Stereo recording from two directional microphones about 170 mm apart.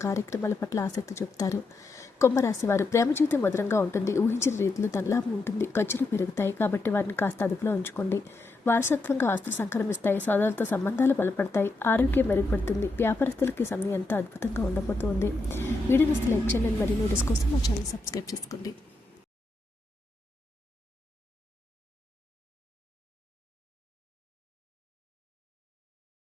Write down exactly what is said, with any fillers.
కార్యక్రమాల పట్ల ఆసక్తి చూపుతారు. కుంభరాశి వారు ప్రేమ జీవితం మధురంగా ఉంటుంది. ఊహించిన రీతిలో ధనలాభం ఉంటుంది. ఖర్చులు పెరుగుతాయి కాబట్టి వారిని కాస్త అదుపులో ఉంచుకోండి. వారసత్వంగా ఆస్తులు సంక్రమిస్తాయి. సోదరులతో సంబంధాలు బలపడతాయి. ఆరోగ్యం మెరుగుపడుతుంది. వ్యాపారస్తులకి సమయం ఎంతో అద్భుతంగా ఉండబోతుంది. వీడియో నచ్చితే లైక్ చేయండి. మరిన్ని వీడియోస్ కోసం మా ఛానల్ సబ్స్క్రైబ్ చేసుకోండి.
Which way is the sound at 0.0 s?
15° left (ahead or behind).